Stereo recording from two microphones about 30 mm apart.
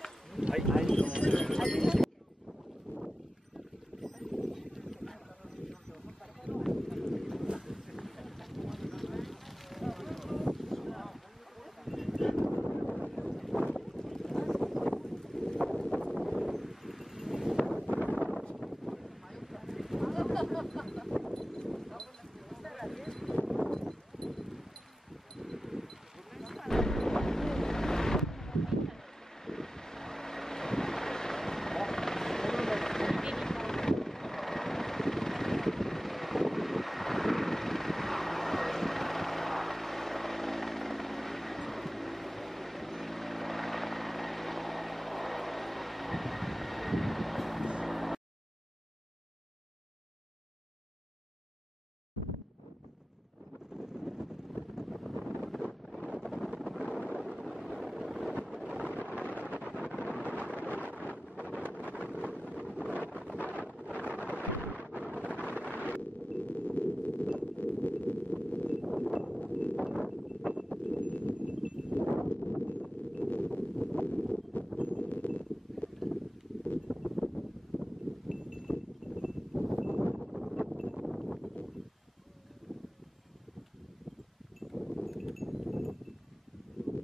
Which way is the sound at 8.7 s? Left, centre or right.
Centre.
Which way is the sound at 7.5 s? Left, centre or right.
Centre.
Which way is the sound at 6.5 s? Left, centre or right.
Centre.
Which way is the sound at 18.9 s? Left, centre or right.
Centre.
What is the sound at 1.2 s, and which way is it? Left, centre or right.
Speech, centre.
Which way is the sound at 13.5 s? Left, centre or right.
Centre.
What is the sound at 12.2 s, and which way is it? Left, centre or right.
Wind noise, centre.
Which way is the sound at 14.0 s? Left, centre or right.
Centre.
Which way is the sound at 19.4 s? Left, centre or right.
Centre.